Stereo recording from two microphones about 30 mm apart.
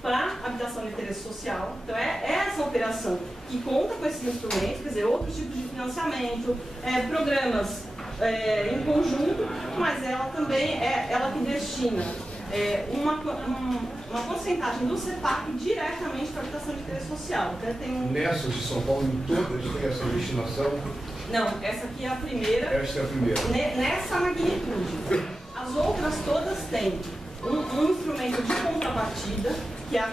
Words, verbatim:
para habitação de interesse social. Então é essa operação que conta com esses instrumentos, quer dizer, outros tipos de financiamento, é, programas é, em conjunto, mas ela também é ela que destina é, uma, uma, uma porcentagem do CEPAC diretamente para habitação de interesse social. Então, tem um... Nessas de São Paulo, em todas tem essa destinação? Não, essa aqui é a primeira. Esta é a primeira. Nessa magnitude. As outras todas têm um, um instrumento de contrapartida, que é a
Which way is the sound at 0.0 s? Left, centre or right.
Centre.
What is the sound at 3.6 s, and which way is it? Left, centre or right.
A man's voice, centre.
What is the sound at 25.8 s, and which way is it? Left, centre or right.
A man's voice, centre.